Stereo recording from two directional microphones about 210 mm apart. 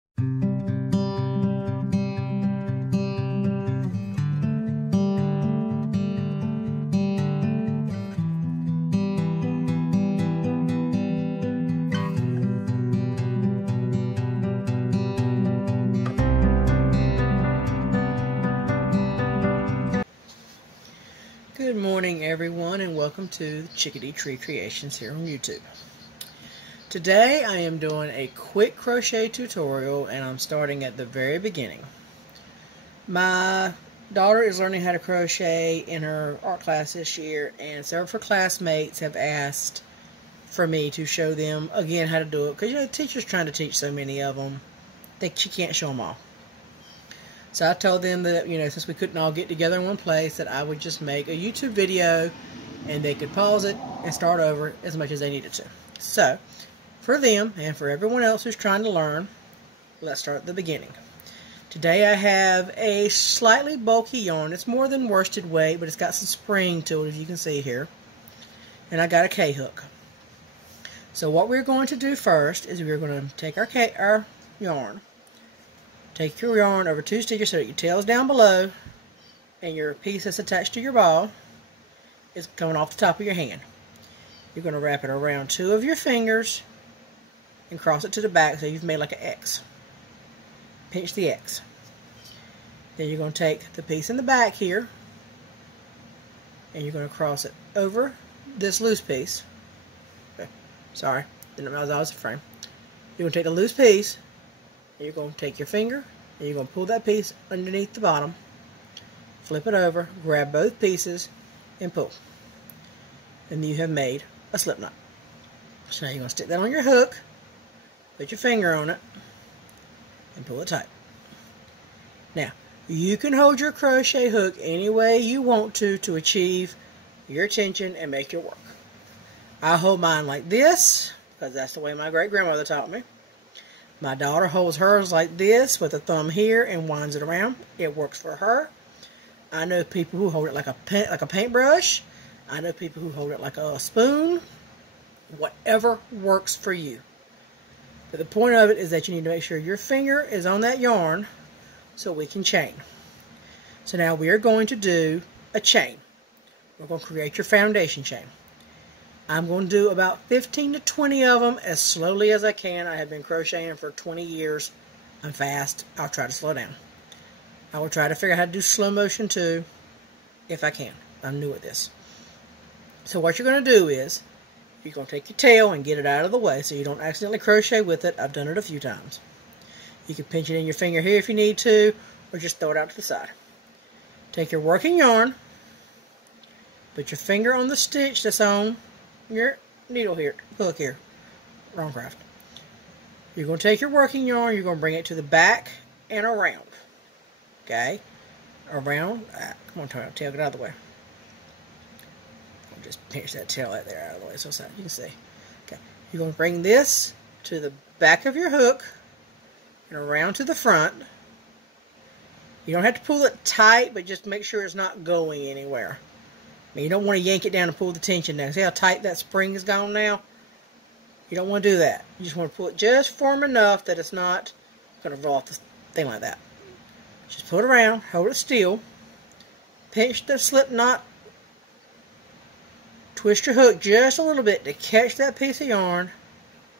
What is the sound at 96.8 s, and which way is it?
Speech, 55° right (ahead or behind).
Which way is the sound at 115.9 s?
55° right (ahead or behind).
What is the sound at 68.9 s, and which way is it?
Speech, 55° right (ahead or behind).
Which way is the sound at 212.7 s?
55° right (ahead or behind).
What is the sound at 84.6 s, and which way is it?
Speech, 55° right (ahead or behind).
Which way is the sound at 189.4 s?
55° right (ahead or behind).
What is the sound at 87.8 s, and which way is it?
Speech, 55° right (ahead or behind).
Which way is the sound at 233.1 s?
55° right (ahead or behind).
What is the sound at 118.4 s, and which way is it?
Speech, 55° right (ahead or behind).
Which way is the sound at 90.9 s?
55° right (ahead or behind).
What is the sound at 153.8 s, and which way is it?
Speech, 55° right (ahead or behind).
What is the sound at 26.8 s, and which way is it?
Speech, 55° right (ahead or behind).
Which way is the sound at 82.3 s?
55° right (ahead or behind).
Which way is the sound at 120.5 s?
55° right (ahead or behind).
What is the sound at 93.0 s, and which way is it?
Speech, 55° right (ahead or behind).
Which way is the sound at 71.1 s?
55° right (ahead or behind).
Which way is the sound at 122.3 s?
55° right (ahead or behind).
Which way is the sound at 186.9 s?
55° right (ahead or behind).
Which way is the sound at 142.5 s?
55° right (ahead or behind).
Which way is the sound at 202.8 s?
55° right (ahead or behind).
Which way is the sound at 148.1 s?
55° right (ahead or behind).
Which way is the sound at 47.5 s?
55° right (ahead or behind).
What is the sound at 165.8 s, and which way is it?
Speech, 55° right (ahead or behind).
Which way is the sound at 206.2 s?
55° right (ahead or behind).